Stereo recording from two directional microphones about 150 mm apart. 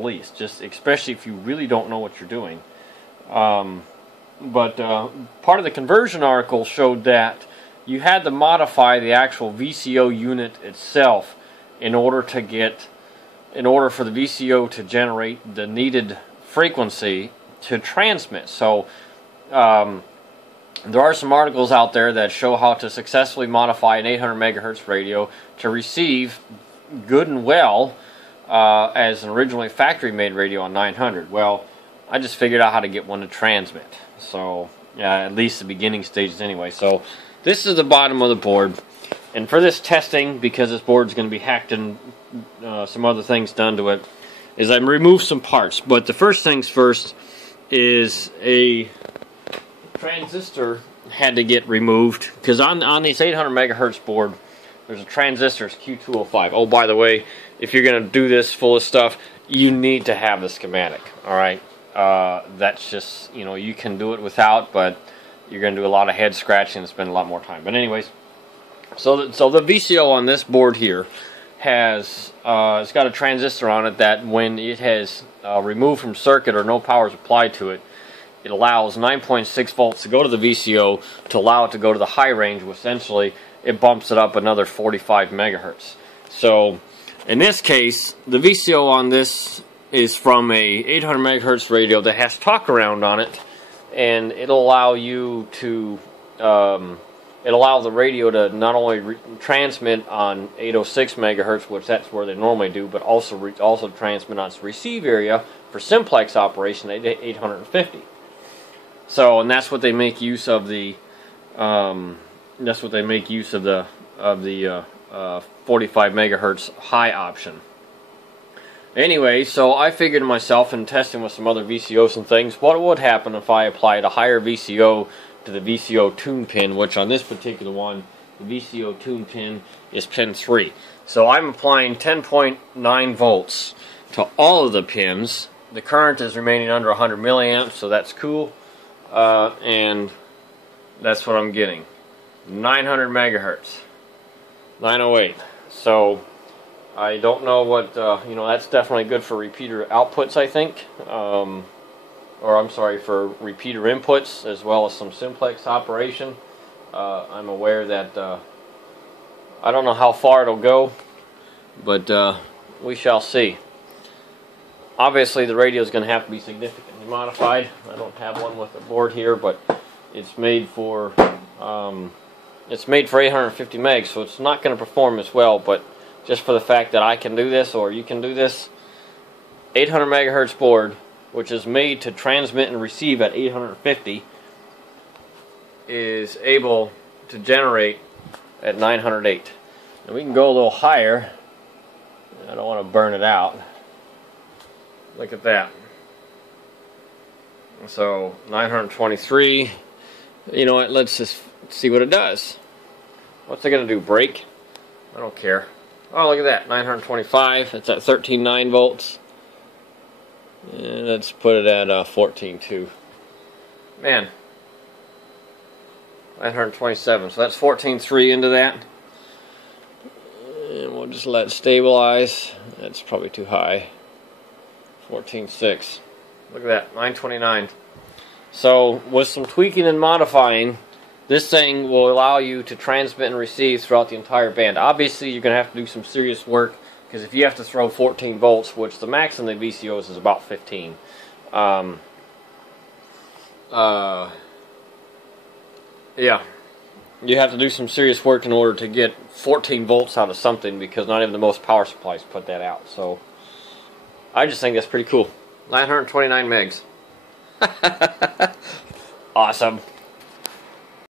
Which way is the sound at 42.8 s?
10° right (ahead or behind).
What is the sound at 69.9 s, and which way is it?
Speech, 25° left (ahead or behind).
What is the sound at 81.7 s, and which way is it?
Speech, 5° left (ahead or behind).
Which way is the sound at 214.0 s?
20° left (ahead or behind).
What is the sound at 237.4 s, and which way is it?
Speech, 20° left (ahead or behind).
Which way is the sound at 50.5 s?
25° left (ahead or behind).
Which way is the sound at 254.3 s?
5° left (ahead or behind).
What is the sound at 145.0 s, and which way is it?
Speech, 55° left (ahead or behind).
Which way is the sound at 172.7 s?
5° left (ahead or behind).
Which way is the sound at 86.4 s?
55° left (ahead or behind).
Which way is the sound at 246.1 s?
20° left (ahead or behind).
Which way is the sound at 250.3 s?
5° left (ahead or behind).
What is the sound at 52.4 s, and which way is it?
Speech, 30° left (ahead or behind).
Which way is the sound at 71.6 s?
5° left (ahead or behind).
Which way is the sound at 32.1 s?
Centre (ahead or behind).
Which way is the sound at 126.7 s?
30° left (ahead or behind).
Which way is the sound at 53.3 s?
5° left (ahead or behind).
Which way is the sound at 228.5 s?
30° left (ahead or behind).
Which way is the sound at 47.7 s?
20° left (ahead or behind).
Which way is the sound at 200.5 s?
90° left.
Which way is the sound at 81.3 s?
55° left (ahead or behind).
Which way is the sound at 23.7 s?
Centre (ahead or behind).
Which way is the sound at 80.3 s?
30° left (ahead or behind).